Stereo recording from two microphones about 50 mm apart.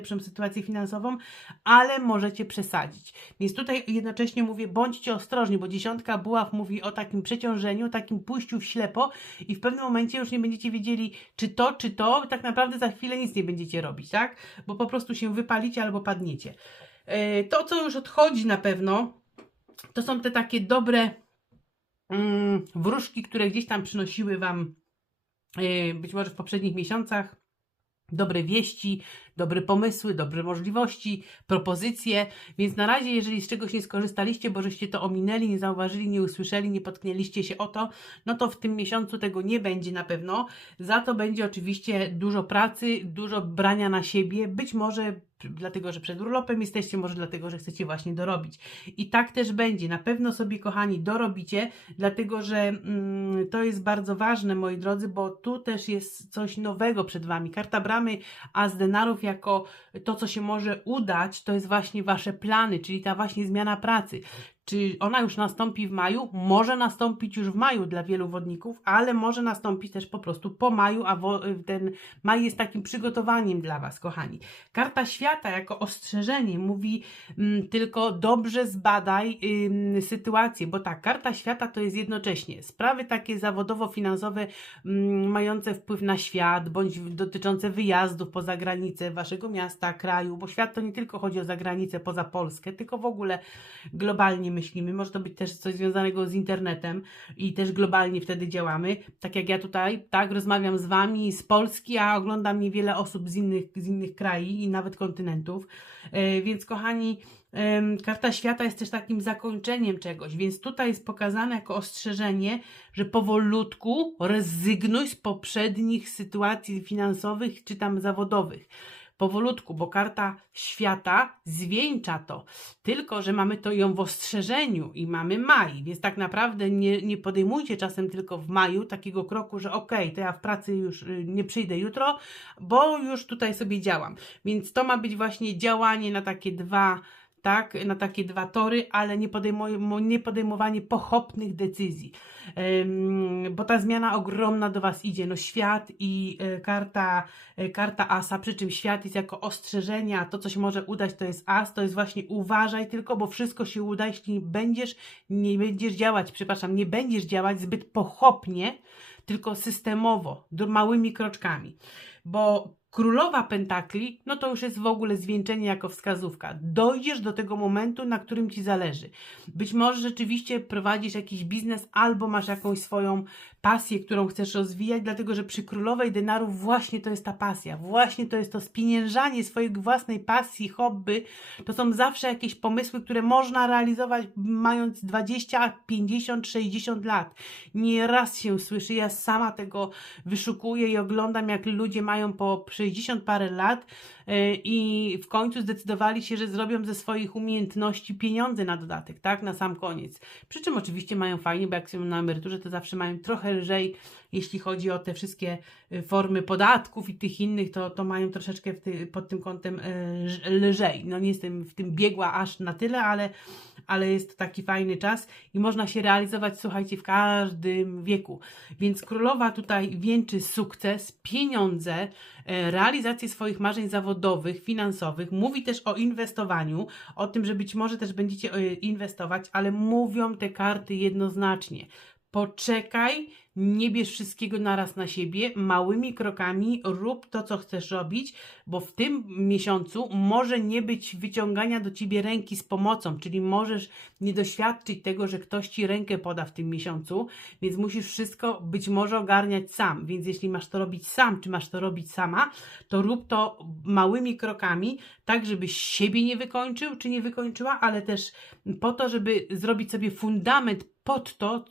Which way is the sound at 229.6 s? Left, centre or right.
Left.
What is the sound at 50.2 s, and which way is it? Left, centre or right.
Speech, left.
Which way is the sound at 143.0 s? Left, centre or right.
Left.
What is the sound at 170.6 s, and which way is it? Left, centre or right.
Speech, centre.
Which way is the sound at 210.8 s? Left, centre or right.
Left.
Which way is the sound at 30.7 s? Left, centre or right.
Left.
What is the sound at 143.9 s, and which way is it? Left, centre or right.
Speech, left.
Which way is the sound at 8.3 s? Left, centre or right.
Left.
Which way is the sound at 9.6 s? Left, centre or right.
Left.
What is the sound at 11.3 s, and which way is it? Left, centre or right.
Speech, centre.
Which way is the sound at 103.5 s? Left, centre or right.
Left.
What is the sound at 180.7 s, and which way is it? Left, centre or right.
Speech, left.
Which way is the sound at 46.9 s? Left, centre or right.
Left.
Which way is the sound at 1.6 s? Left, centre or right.
Left.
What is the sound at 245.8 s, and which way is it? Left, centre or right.
Speech, centre.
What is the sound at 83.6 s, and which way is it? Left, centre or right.
Speech, centre.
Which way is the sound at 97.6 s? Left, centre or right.
Left.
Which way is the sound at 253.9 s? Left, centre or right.
Centre.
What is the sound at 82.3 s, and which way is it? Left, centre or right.
Speech, left.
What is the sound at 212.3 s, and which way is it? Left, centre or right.
Speech, left.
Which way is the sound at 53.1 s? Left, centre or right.
Left.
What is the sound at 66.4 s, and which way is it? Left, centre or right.
Speech, left.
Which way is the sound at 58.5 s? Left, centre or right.
Left.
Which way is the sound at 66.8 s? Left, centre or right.
Left.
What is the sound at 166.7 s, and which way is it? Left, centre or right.
Speech, left.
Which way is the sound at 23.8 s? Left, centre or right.
Left.